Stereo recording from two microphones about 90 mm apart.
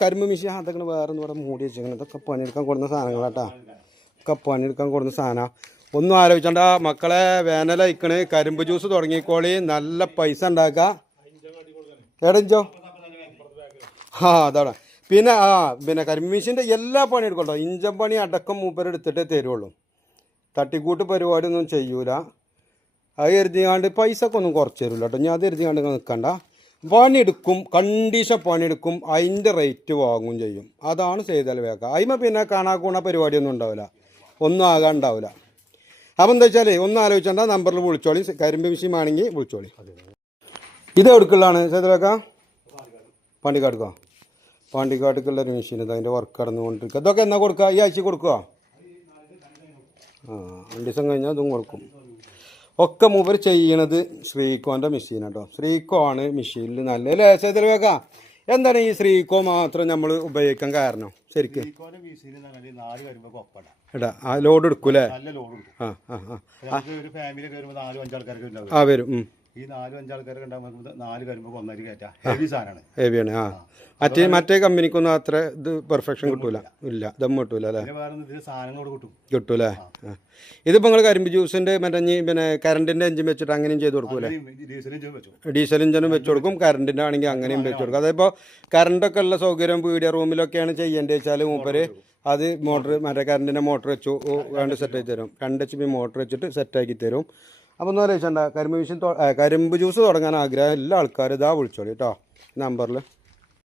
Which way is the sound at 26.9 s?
60° left (ahead or behind).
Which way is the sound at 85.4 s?
15° left (ahead or behind).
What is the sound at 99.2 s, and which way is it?
Speech, 30° left (ahead or behind).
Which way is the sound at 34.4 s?
50° left (ahead or behind).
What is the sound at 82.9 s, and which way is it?
A man's voice, 15° left (ahead or behind).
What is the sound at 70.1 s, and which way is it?
A man's voice, 30° left (ahead or behind).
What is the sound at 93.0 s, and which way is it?
Speech, 25° left (ahead or behind).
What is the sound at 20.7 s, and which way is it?
Speech, 30° left (ahead or behind).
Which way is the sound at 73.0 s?
10° left (ahead or behind).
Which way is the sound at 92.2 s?
35° left (ahead or behind).